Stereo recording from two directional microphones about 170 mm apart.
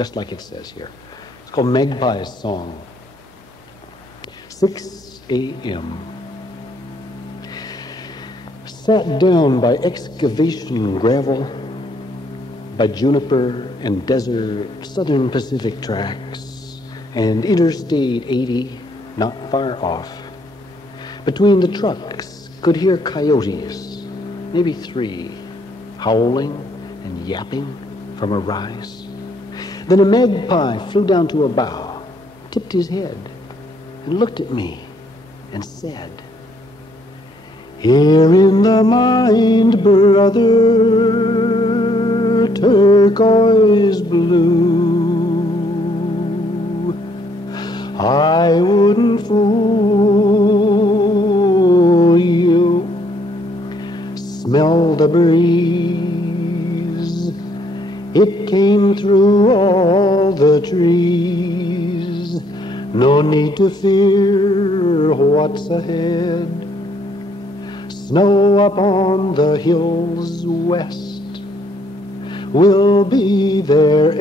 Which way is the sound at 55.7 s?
25° left (ahead or behind).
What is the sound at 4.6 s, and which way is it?
Speech, 20° left (ahead or behind).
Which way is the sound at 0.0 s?
25° left (ahead or behind).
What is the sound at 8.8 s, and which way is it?
A man's voice, 25° left (ahead or behind).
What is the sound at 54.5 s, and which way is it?
Mantra, 25° left (ahead or behind).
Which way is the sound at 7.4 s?
20° left (ahead or behind).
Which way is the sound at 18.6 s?
25° left (ahead or behind).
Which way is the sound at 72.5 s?
25° left (ahead or behind).